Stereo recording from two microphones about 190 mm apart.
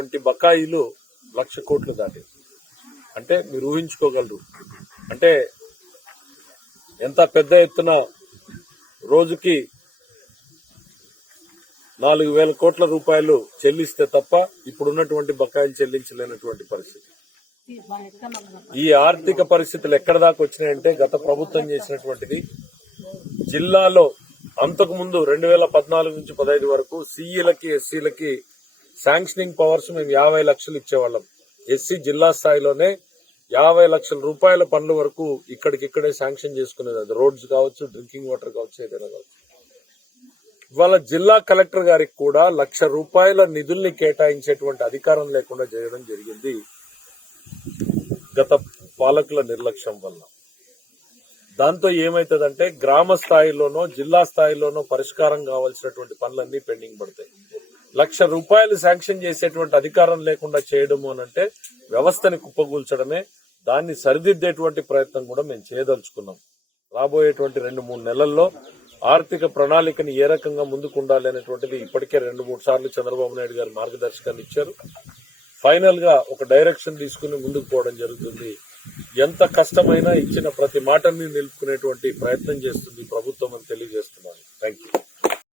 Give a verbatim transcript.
బకాయిలు లక్ష కోట్లు దాటి, అంటే మీరు ఊహించుకోగలరు. అంటే ఎంత పెద్ద ఎత్తున రోజుకి నాలుగు వేల కోట్ల రూపాయలు చెల్లిస్తే తప్ప ఇప్పుడున్నటువంటి బకాయిలు చెల్లించలేనటువంటి పరిస్థితి. ఈ ఆర్థిక పరిస్థితులు ఎక్కడ దాకా వచ్చినాయంటే గత ప్రభుత్వం చేసినటువంటిది జిల్లాలో అంతకు ముందు రెండు వేల పద్నాలుగు నుంచి పదహైదు వరకు సీఈలకి ఎస్సీలకి శాంక్షనింగ్ పవర్స్ మేము యాభై లక్షలు ఇచ్చేవాళ్ళం. ఎస్సీ జిల్లా స్థాయిలోనే యాభై లక్షల రూపాయల పనుల వరకు ఇక్కడికిక్కడే శాంక్షన్ చేసుకునేది. అది రోడ్స్ కావచ్చు, డ్రింకింగ్ వాటర్ కావచ్చు, ఏదైనా కావచ్చు. ఇవాళ జిల్లా కలెక్టర్ గారికి కూడా లక్ష రూపాయల నిధుల్ని కేటాయించేటువంటి అధికారం లేకుండా చేయడం జరిగింది గత పాలకుల నిర్లక్ష్యం వల్ల. దాంతో ఏమైతుందంటే గ్రామ స్థాయిలోనో జిల్లా స్థాయిలోనో పరిష్కారం కావాల్సినటువంటి పనులన్నీ పెండింగ్ పడతాయి. లక్ష రూపాయలు శాంక్షన్ చేసేటువంటి అధికారం లేకుండా చేయడము అనంటే వ్యవస్థని కుప్పగూల్చడమే. దాన్ని సరిదిద్దేటువంటి ప్రయత్నం కూడా మేము చేయదలుచుకున్నాం. రాబోయేటువంటి రెండు మూడు నెలల్లో ఆర్థిక ప్రణాళికని ఏ రకంగా ముందుకు ఉండాలి అనేటువంటిది ఇప్పటికే రెండు మూడు సార్లు చంద్రబాబు నాయుడు గారు మార్గదర్శకాన్ని ఇచ్చారు. ఫైనల్ గా ఒక డైరెక్షన్ తీసుకుని ముందుకు పోవడం జరుగుతుంది. ఎంత కష్టమైనా ఇచ్చిన ప్రతి మాటని నిలుపుకునేటువంటి ప్రయత్నం చేస్తుంది ప్రభుత్వం అని తెలియజేస్తున్నాను. Thank you.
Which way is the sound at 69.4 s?
30° right (ahead or behind).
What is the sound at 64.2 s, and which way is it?
Speech, 15° right (ahead or behind).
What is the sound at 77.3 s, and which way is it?
Speech, 25° right (ahead or behind).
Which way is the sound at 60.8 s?
20° right (ahead or behind).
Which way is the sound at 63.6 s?
15° right (ahead or behind).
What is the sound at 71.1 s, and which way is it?
Speech, 25° right (ahead or behind).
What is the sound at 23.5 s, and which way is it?
Speech, 45° right (ahead or behind).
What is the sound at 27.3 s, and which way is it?
A man's voice, 15° right (ahead or behind).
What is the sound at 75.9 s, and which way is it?
Speech, 15° right (ahead or behind).